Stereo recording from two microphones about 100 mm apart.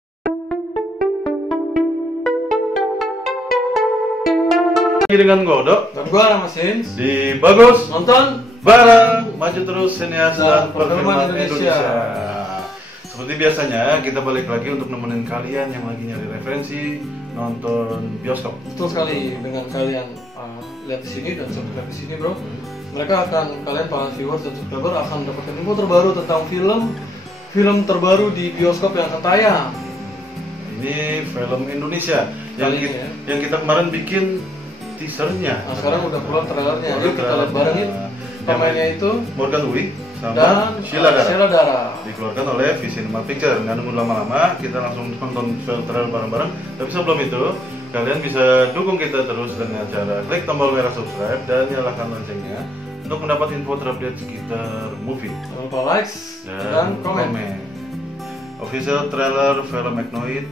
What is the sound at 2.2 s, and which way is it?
Music, centre (ahead or behind).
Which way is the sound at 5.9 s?
35° left (ahead or behind).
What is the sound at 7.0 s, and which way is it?
A man's voice, 15° right (ahead or behind).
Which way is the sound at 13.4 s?
15° right (ahead or behind).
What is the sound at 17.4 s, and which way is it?
A man's voice, 15° right (ahead or behind).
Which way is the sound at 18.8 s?
35° left (ahead or behind).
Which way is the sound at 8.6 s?
15° right (ahead or behind).